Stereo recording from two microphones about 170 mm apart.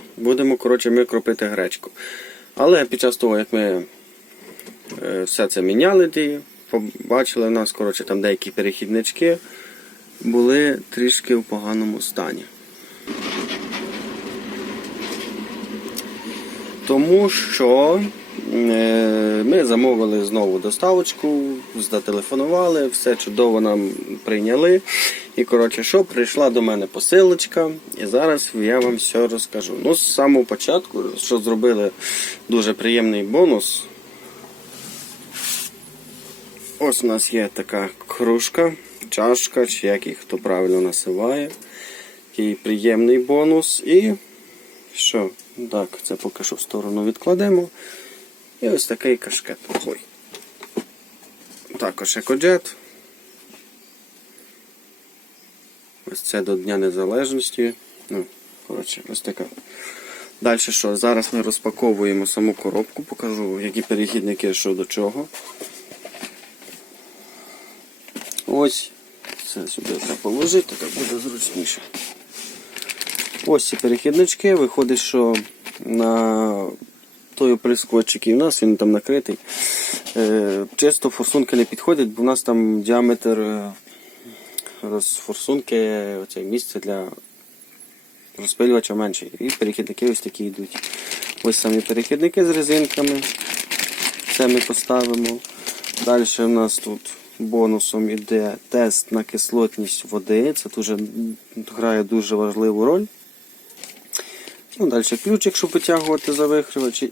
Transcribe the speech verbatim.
Будемо, коротше, ми кропити гречку. Але під час того, як ми е, все це міняли, побачили в нас, коротше, там деякі перехіднички були трішки в поганому стані. Тому що е, ми замовили знову доставочку, зателефонували, все чудово нам прийняли. І, коротше, що, прийшла до мене посилочка, і зараз я вам все розкажу. Ну, з самого початку, що зробили дуже приємний бонус. Ось у нас є така кружка, чашка, чи як їх хто правильно називає. Такий приємний бонус. І що? Так, це поки що в сторону відкладемо. І ось такий кашкет. Ой. Також екоджет. Ось це до Дня Незалежності. Ну, коротше, ось така. Далі що? Зараз ми розпаковуємо саму коробку. Покажу, які перехідники, що до чого. Ось. Це сюди треба положити, так буде зручніше. Ось ці перехіднички. Виходить, що на той оприскувач, який у нас, він там накритий. Чисто форсунки не підходять, бо у нас там діаметр розфорсунки, оце місце для розпилювача менший. І перехідники ось такі йдуть. Ось самі перехідники з резинками. Це ми поставимо. Далі у нас тут бонусом йде тест на кислотність води. Це дуже, грає дуже важливу роль. Ну, далі ключик, щоб витягувати завихрювачі.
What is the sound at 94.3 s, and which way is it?
Speech, 5° right (ahead or behind).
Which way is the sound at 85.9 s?
Centre (ahead or behind).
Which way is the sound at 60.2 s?
Centre (ahead or behind).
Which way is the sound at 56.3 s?
5° right (ahead or behind).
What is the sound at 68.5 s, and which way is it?
Speech, 25° right (ahead or behind).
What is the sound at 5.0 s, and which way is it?
Speech, 10° right (ahead or behind).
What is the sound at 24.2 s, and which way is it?
Speech, 10° right (ahead or behind).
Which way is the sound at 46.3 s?
5° left (ahead or behind).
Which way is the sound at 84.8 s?
Centre (ahead or behind).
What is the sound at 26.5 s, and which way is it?
Speech, 30° right (ahead or behind).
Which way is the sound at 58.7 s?
20° right (ahead or behind).